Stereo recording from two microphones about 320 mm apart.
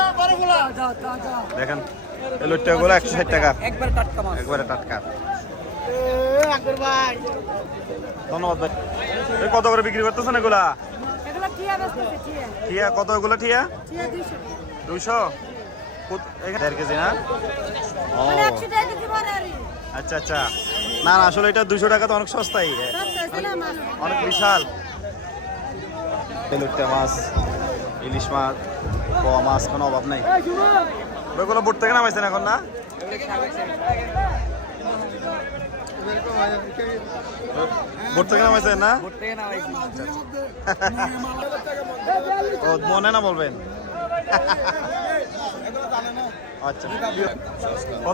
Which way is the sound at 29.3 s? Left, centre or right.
Centre.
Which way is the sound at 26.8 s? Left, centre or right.
Centre.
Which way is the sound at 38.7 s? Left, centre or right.
Centre.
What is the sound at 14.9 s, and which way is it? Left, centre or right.
Speech, centre.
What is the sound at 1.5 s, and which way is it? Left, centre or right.
A man's voice, centre.